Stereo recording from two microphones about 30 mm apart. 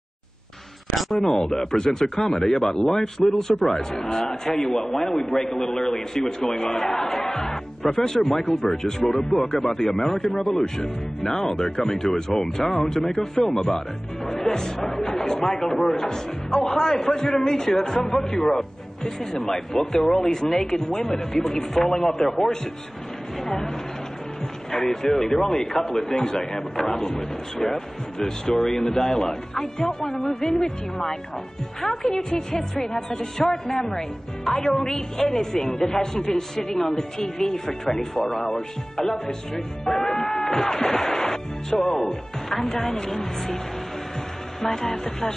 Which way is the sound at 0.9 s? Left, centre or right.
Centre.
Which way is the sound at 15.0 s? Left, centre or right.
Centre.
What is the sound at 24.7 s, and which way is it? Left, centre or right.
A man's voice, centre.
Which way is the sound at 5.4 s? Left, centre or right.
Left.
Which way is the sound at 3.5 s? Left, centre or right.
Centre.